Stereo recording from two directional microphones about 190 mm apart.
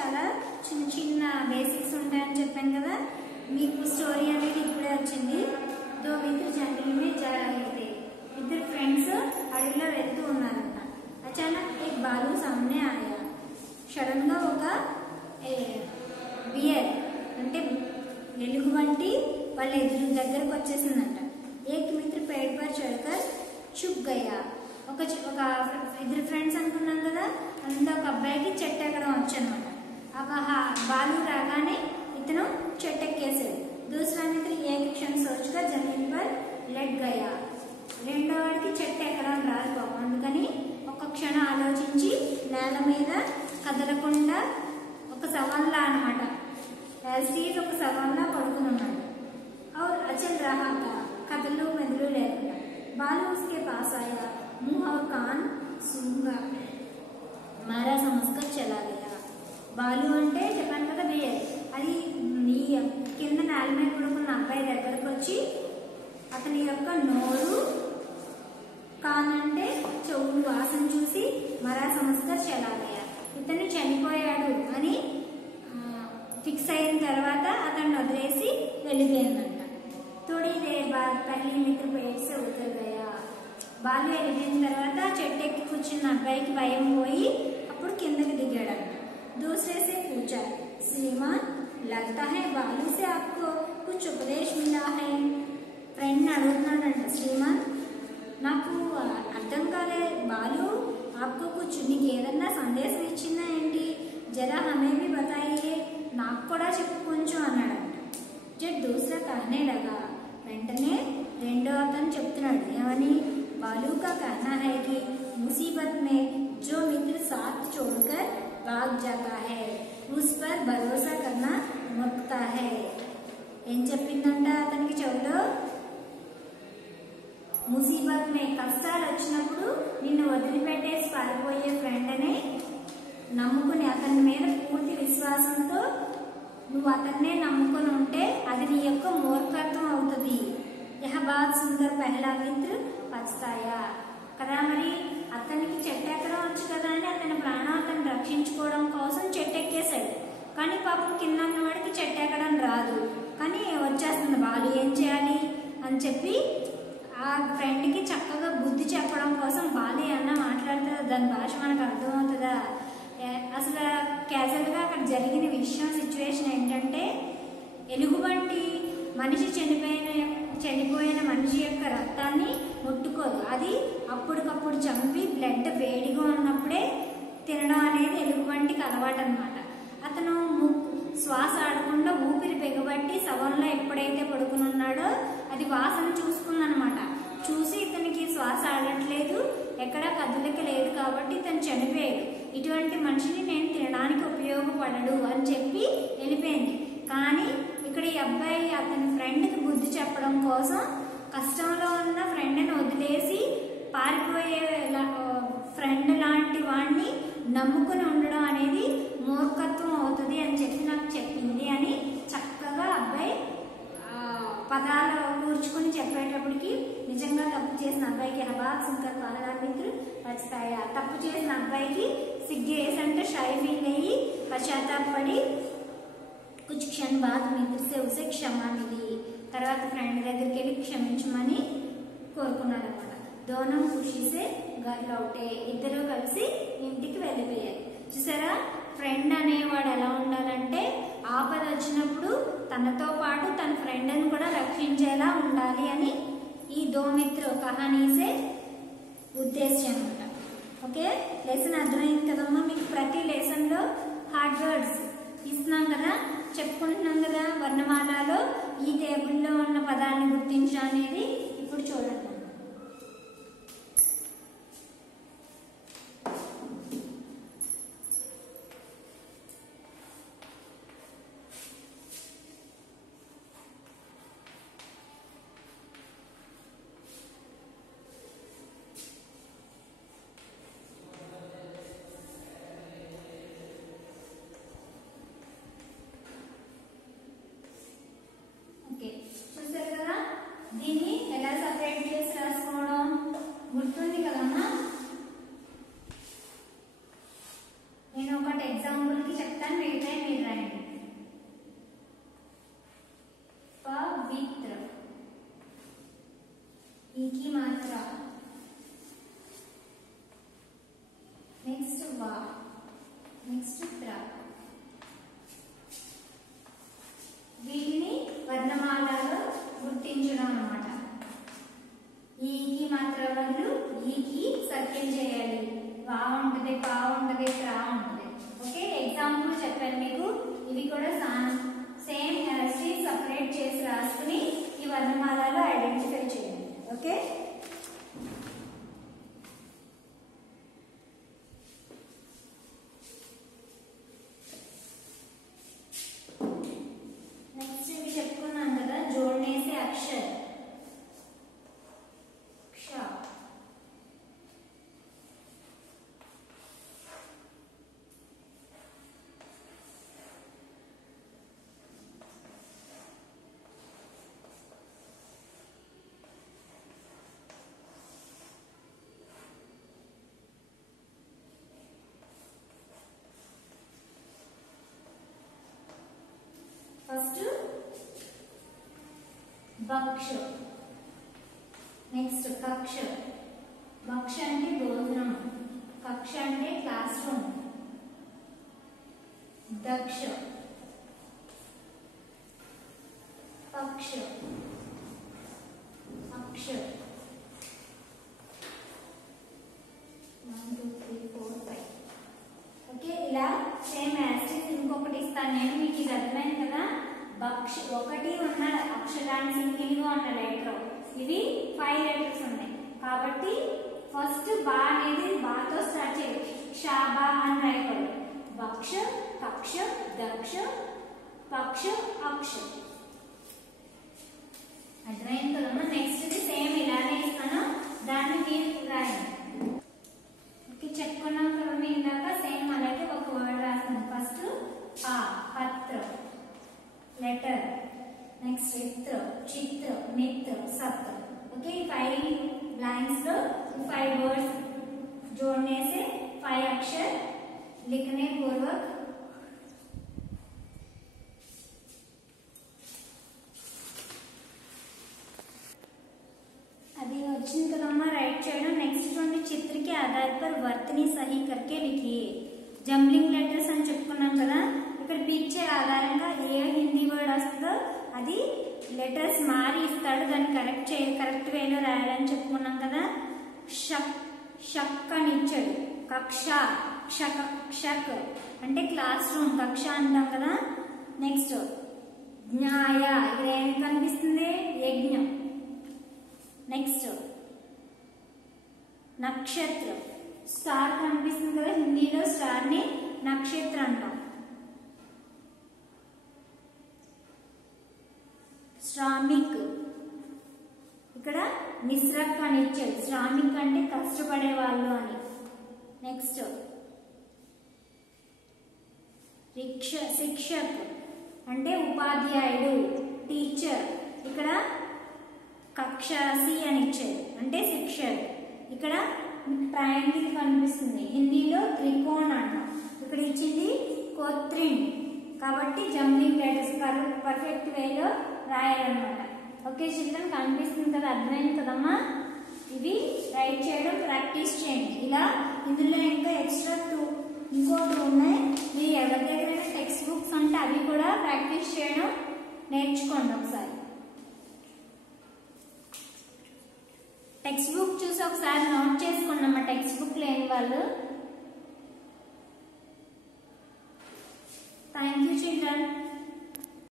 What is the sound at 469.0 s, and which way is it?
A woman's voice, 10° left (ahead or behind).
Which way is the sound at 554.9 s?
15° left (ahead or behind).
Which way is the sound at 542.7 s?
Centre (ahead or behind).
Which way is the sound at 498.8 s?
Centre (ahead or behind).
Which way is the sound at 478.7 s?
5° left (ahead or behind).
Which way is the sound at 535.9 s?
20° left (ahead or behind).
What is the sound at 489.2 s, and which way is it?
A woman's voice, centre (ahead or behind).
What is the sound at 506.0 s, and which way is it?
A woman's voice, centre (ahead or behind).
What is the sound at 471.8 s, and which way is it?
A woman's voice, centre (ahead or behind).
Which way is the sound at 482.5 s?
10° left (ahead or behind).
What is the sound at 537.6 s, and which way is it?
A woman's voice, 10° left (ahead or behind).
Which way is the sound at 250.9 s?
5° left (ahead or behind).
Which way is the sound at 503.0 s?
Centre (ahead or behind).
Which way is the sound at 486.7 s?
5° left (ahead or behind).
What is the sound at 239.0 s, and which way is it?
A woman's voice, centre (ahead or behind).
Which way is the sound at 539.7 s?
15° left (ahead or behind).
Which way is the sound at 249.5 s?
Centre (ahead or behind).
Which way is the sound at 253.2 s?
Centre (ahead or behind).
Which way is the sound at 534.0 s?
20° left (ahead or behind).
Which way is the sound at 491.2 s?
10° left (ahead or behind).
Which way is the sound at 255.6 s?
5° left (ahead or behind).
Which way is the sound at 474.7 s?
10° left (ahead or behind).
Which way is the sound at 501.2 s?
10° left (ahead or behind).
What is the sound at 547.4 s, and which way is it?
A woman's voice, 5° left (ahead or behind).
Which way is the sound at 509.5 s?
Centre (ahead or behind).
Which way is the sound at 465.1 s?
10° left (ahead or behind).